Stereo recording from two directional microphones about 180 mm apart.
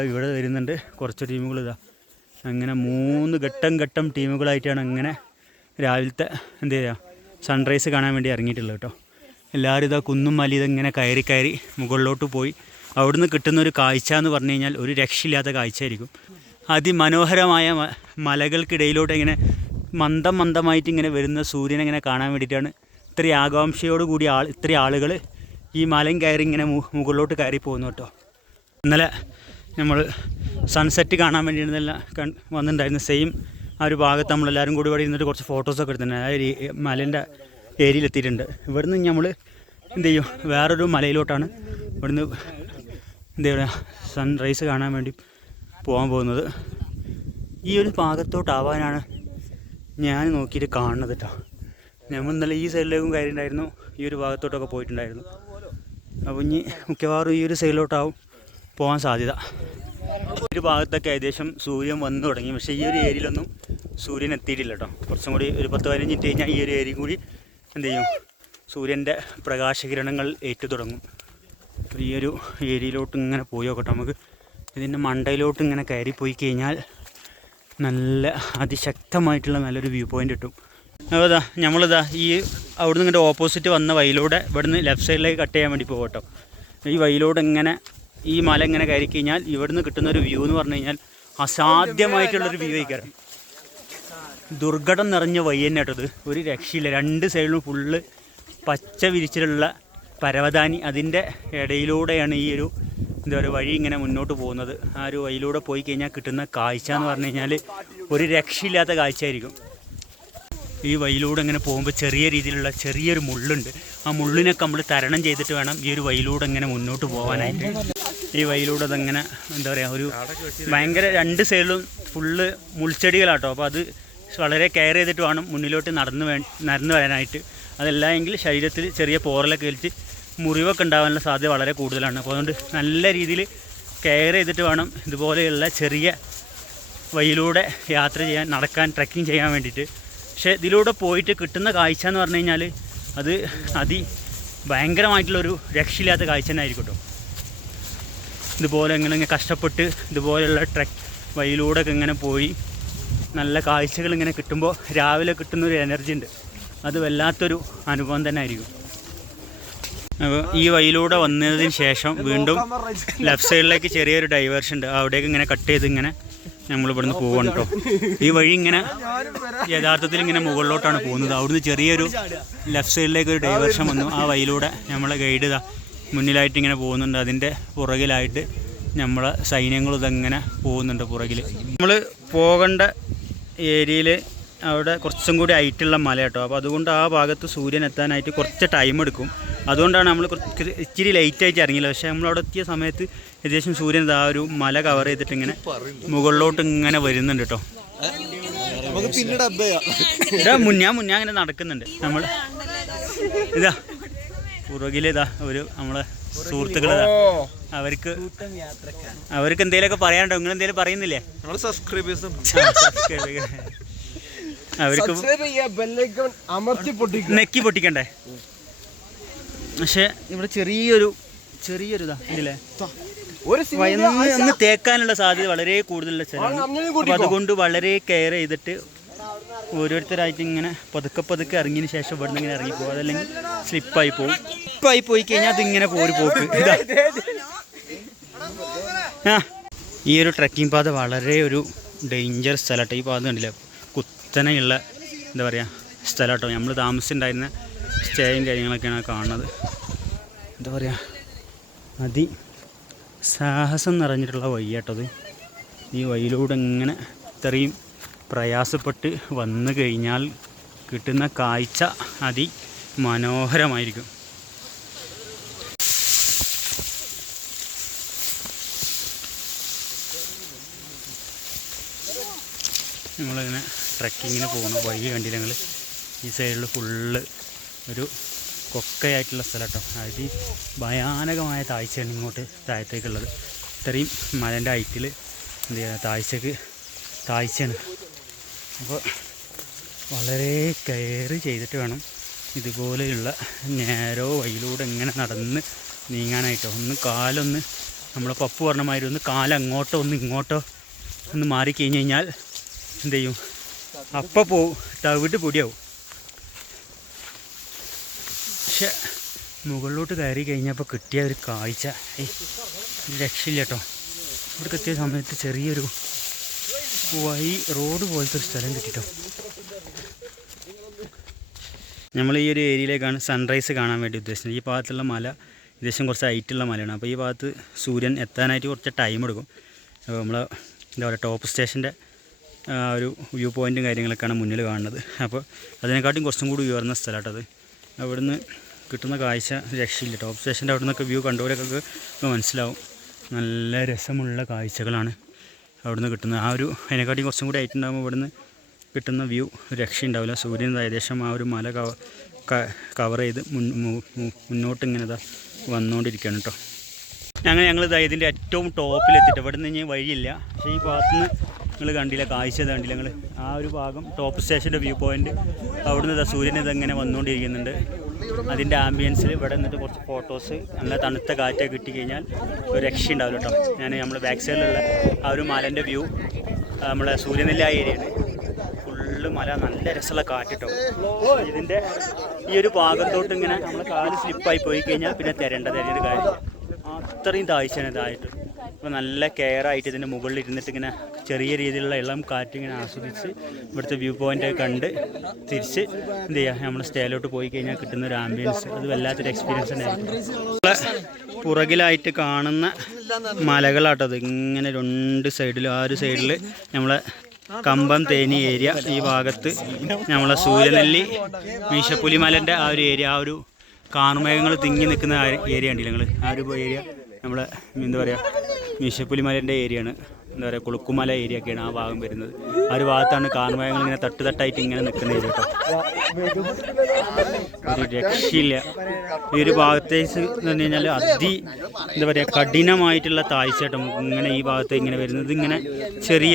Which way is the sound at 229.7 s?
Centre (ahead or behind).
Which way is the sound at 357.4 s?
Centre (ahead or behind).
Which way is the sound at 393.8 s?
Centre (ahead or behind).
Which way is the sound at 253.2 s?
10° right (ahead or behind).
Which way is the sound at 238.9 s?
10° right (ahead or behind).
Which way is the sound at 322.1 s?
Centre (ahead or behind).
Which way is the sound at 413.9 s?
Centre (ahead or behind).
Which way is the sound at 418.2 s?
25° left (ahead or behind).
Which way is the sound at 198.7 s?
40° right (ahead or behind).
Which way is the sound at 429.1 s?
5° left (ahead or behind).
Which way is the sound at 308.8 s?
10° left (ahead or behind).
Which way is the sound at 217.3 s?
5° right (ahead or behind).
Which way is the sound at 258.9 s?
Centre (ahead or behind).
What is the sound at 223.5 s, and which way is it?
Speech, 10° right (ahead or behind).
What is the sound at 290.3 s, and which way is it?
Speech, 20° left (ahead or behind).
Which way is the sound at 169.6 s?
Centre (ahead or behind).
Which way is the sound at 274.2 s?
Centre (ahead or behind).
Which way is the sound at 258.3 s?
15° right (ahead or behind).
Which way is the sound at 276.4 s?
15° left (ahead or behind).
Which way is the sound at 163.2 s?
Centre (ahead or behind).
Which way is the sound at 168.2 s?
10° left (ahead or behind).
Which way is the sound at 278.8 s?
15° left (ahead or behind).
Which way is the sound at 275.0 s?
15° left (ahead or behind).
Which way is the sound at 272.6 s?
35° left (ahead or behind).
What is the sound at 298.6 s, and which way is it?
Speech, 10° left (ahead or behind).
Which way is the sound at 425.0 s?
15° left (ahead or behind).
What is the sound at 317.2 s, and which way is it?
Speech, 5° left (ahead or behind).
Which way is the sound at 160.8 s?
Centre (ahead or behind).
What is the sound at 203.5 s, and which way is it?
Speech, centre (ahead or behind).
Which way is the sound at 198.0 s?
50° right (ahead or behind).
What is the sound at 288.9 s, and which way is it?
Speech, 15° left (ahead or behind).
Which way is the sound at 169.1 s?
10° right (ahead or behind).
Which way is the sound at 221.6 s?
10° left (ahead or behind).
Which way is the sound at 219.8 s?
5° right (ahead or behind).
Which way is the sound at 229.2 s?
20° right (ahead or behind).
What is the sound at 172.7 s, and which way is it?
Speech, 5° left (ahead or behind).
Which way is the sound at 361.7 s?
10° left (ahead or behind).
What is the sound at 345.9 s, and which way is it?
A man's voice, centre (ahead or behind).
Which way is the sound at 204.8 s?
5° left (ahead or behind).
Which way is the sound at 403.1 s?
20° right (ahead or behind).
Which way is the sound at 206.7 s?
Centre (ahead or behind).